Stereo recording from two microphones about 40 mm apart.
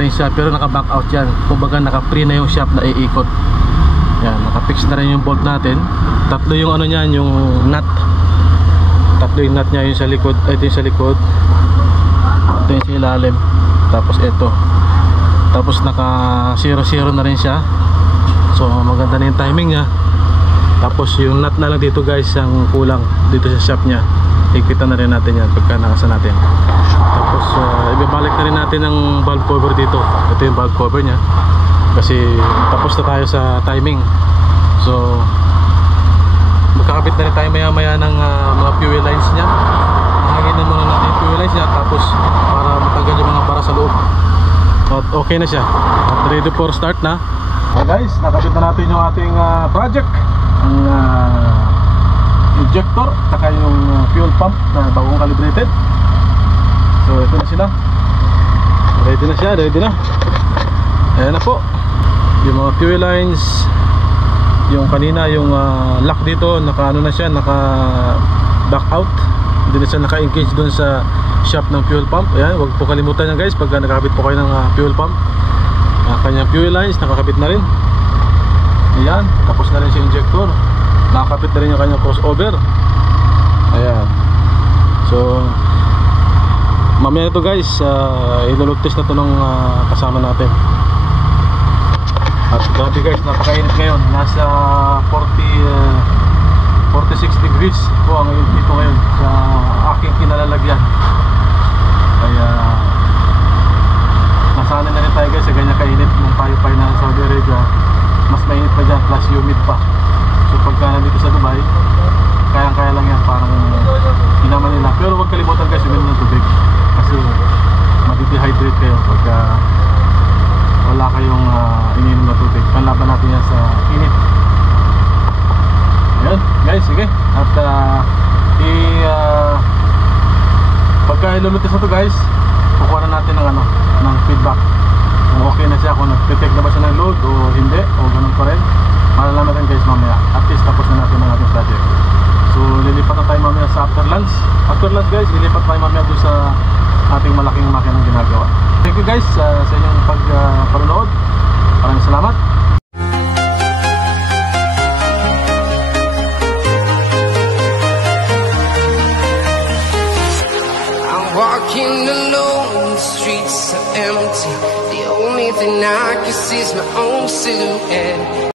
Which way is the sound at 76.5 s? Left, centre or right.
Centre.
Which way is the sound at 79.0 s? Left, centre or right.
Left.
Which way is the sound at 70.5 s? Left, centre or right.
Centre.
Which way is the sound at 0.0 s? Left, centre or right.
Left.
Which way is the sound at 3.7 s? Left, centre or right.
Left.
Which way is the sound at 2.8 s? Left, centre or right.
Left.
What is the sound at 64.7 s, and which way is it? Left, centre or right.
Speech, left.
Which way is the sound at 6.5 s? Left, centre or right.
Centre.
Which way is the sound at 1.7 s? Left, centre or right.
Left.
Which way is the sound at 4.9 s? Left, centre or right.
Left.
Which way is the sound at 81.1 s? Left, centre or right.
Left.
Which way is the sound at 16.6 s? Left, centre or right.
Left.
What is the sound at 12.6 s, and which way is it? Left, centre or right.
Speech, left.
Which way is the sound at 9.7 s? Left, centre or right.
Left.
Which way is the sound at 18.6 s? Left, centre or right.
Left.